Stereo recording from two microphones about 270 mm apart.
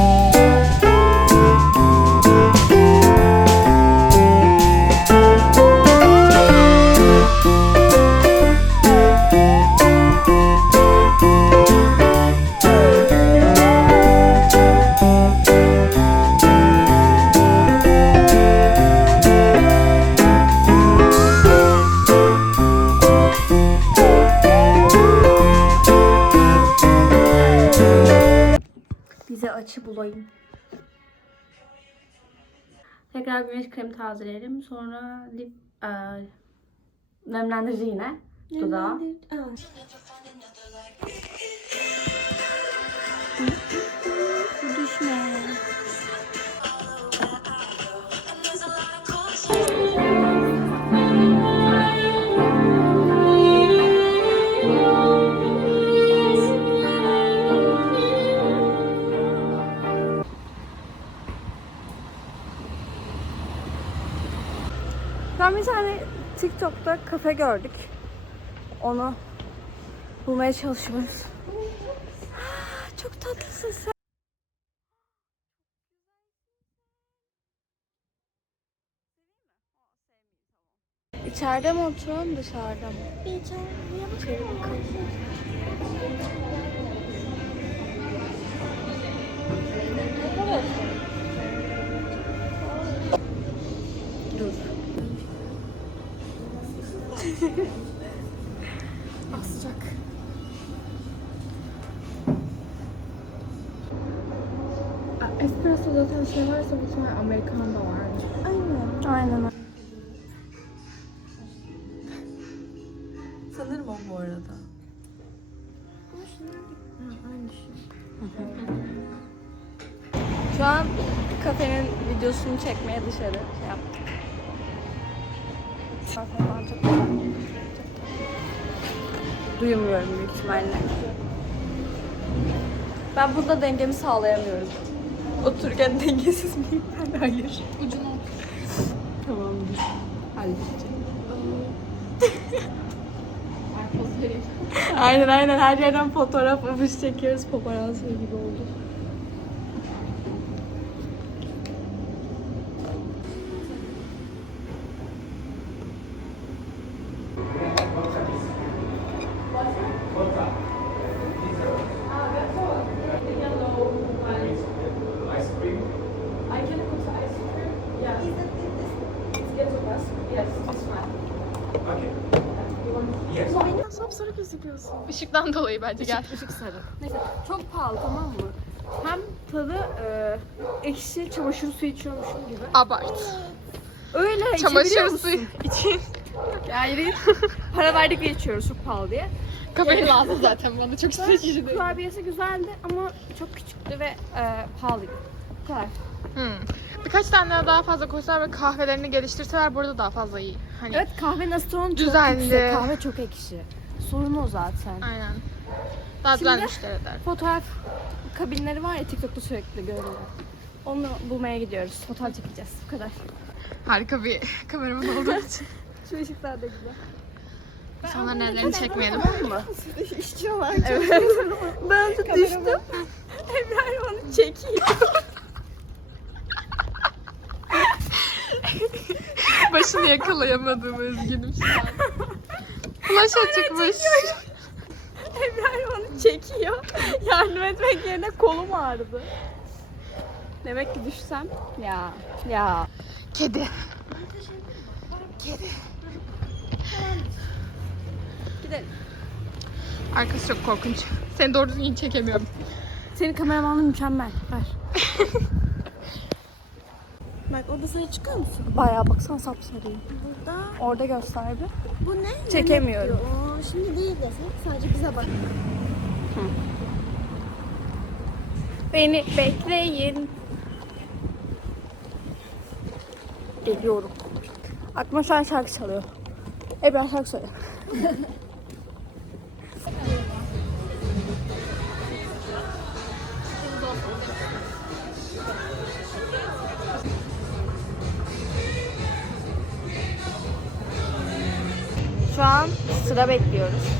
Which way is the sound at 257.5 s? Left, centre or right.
Left.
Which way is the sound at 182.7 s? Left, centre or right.
Centre.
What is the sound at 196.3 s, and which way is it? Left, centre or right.
Speech, centre.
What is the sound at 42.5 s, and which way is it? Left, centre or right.
Music, left.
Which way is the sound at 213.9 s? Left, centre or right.
Centre.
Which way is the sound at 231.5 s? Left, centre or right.
Centre.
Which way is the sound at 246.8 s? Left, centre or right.
Centre.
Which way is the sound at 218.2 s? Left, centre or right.
Centre.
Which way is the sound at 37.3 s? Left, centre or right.
Centre.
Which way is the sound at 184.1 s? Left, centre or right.
Centre.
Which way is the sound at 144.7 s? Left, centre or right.
Centre.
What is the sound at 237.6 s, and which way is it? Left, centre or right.
Speech, centre.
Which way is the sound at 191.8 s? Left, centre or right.
Centre.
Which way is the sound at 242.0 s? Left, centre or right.
Centre.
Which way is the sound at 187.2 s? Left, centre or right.
Centre.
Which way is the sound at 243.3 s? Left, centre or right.
Centre.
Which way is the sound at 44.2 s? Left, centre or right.
Left.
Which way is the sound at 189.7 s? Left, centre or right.
Centre.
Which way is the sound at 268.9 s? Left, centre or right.
Centre.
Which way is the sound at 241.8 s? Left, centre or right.
Centre.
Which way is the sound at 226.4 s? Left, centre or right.
Centre.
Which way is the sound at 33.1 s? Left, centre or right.
Centre.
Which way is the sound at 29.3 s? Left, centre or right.
Centre.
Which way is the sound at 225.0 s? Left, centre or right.
Centre.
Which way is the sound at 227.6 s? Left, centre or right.
Centre.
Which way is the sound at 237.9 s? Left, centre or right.
Centre.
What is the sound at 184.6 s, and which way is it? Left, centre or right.
Speech, centre.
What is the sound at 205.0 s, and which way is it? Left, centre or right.
Speech, centre.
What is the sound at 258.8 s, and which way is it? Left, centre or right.
Speech, centre.